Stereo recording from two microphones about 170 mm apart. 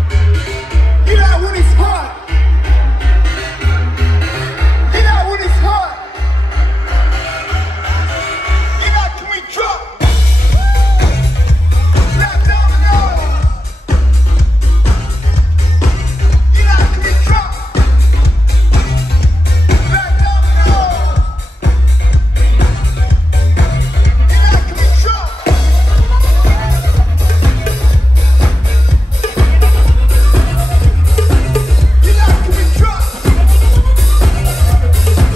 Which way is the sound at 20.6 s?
90° left.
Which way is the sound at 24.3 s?
65° left (ahead or behind).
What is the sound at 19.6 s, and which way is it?
Music, 75° left (ahead or behind).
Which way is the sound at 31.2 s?
Centre (ahead or behind).